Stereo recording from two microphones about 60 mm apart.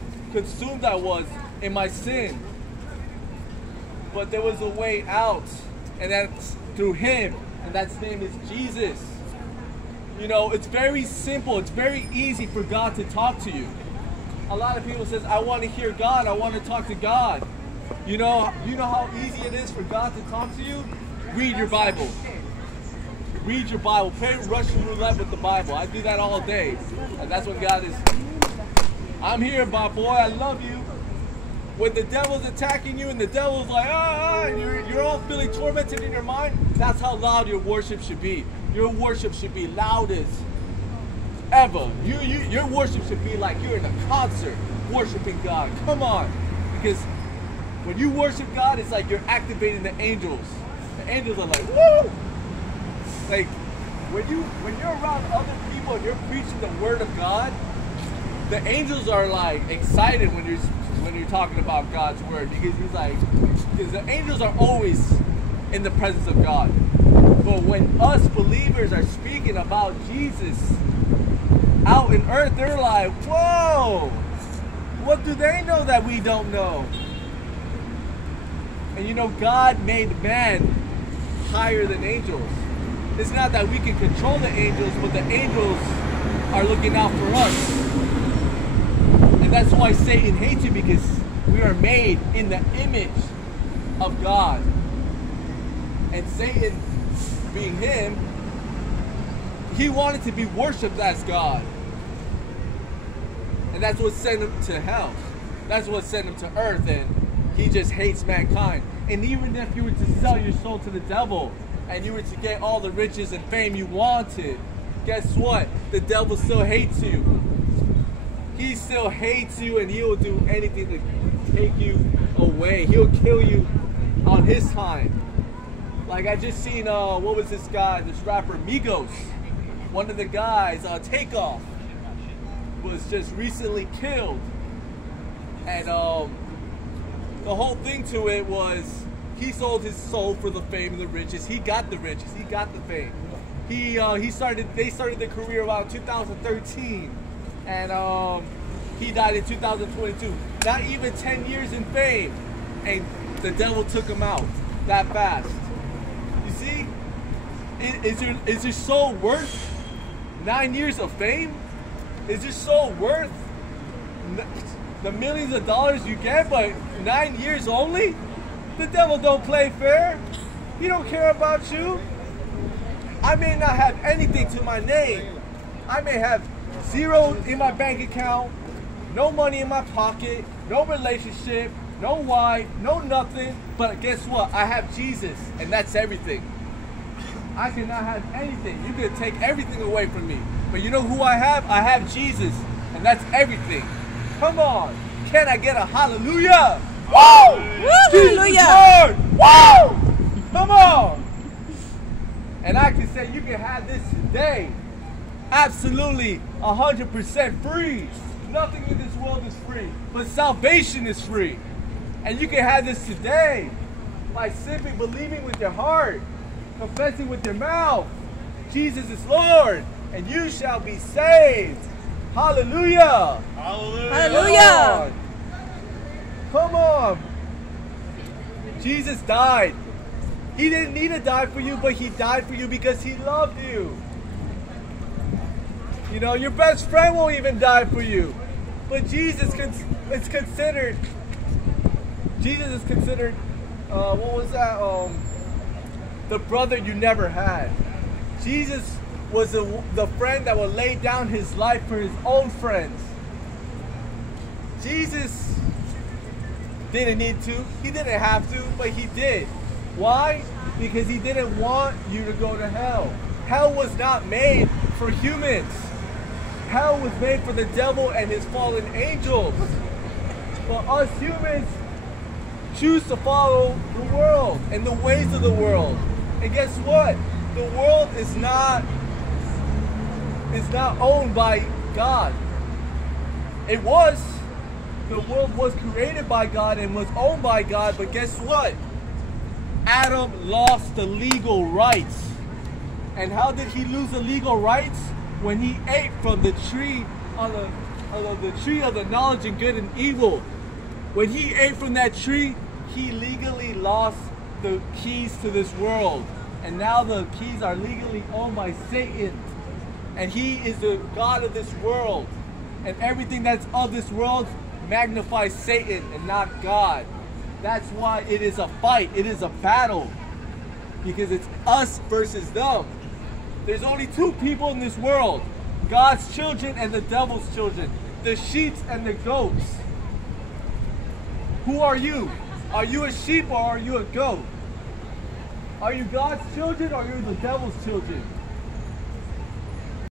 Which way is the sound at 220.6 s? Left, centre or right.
Left.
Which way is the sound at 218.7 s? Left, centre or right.
Left.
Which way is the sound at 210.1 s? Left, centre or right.
Left.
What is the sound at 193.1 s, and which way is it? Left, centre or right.
Speech, left.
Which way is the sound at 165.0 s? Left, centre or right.
Left.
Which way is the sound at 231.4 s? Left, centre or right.
Left.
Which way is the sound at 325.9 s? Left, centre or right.
Left.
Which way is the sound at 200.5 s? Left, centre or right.
Left.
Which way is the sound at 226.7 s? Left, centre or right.
Left.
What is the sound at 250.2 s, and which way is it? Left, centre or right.
Speech, left.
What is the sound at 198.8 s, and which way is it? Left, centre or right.
Speech, left.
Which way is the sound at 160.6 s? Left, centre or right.
Left.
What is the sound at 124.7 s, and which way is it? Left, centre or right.
Speech, left.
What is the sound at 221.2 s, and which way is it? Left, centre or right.
Speech, left.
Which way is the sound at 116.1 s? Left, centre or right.
Left.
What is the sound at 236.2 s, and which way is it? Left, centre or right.
A man's voice, left.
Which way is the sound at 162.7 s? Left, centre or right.
Left.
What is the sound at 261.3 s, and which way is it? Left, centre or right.
Speech, left.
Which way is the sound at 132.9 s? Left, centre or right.
Left.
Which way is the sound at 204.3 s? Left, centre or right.
Left.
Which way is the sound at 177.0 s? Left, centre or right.
Left.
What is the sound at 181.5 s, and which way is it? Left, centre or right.
Speech, left.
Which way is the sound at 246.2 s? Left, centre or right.
Left.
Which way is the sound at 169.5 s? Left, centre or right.
Left.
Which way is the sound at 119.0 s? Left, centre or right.
Left.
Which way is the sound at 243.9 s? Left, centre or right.
Left.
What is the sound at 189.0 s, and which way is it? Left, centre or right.
Speech, left.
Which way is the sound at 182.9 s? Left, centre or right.
Left.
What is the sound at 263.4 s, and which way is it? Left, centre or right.
Speech, left.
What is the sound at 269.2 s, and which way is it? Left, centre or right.
Speech, left.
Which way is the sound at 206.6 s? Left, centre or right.
Left.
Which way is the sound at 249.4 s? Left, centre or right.
Left.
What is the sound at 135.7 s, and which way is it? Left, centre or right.
Speech, left.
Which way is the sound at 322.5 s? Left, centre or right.
Left.